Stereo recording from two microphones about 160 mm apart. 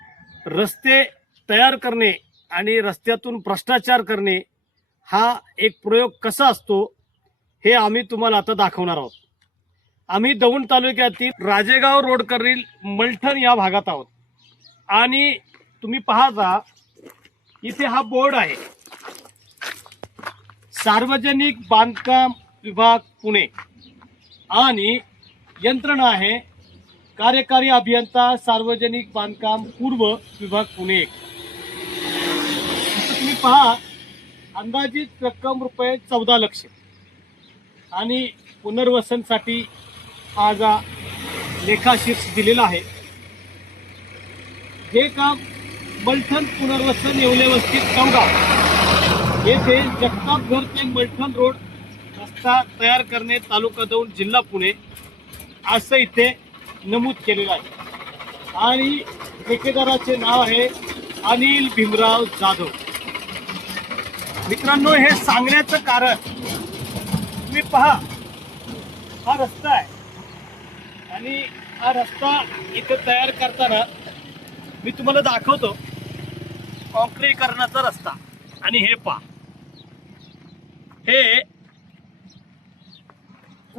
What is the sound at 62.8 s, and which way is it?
Engine, 55° right (ahead or behind).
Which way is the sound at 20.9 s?
20° right (ahead or behind).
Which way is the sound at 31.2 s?
35° left (ahead or behind).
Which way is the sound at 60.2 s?
20° right (ahead or behind).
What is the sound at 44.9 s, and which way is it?
Speech, 90° right.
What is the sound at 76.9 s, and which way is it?
Speech, 25° right (ahead or behind).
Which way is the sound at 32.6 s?
55° right (ahead or behind).